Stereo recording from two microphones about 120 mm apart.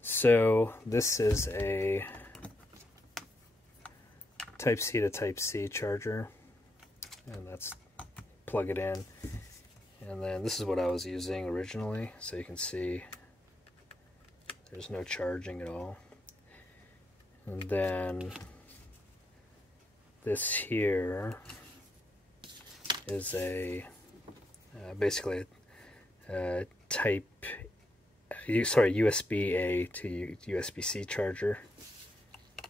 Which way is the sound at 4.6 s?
25° left (ahead or behind).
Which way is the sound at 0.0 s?
15° left (ahead or behind).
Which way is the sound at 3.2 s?
Centre (ahead or behind).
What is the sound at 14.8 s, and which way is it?
Speech, 10° left (ahead or behind).